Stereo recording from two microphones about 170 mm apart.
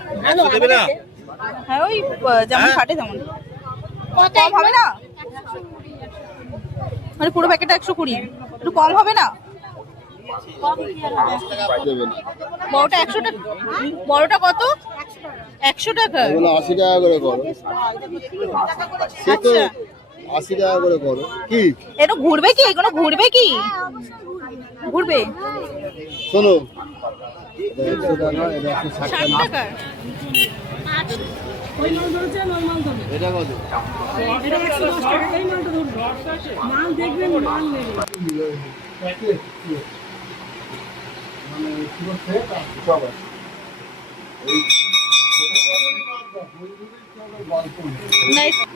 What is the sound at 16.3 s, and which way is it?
A man's voice, 30° left (ahead or behind).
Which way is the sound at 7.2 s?
20° right (ahead or behind).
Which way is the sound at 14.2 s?
Centre (ahead or behind).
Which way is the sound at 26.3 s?
50° left (ahead or behind).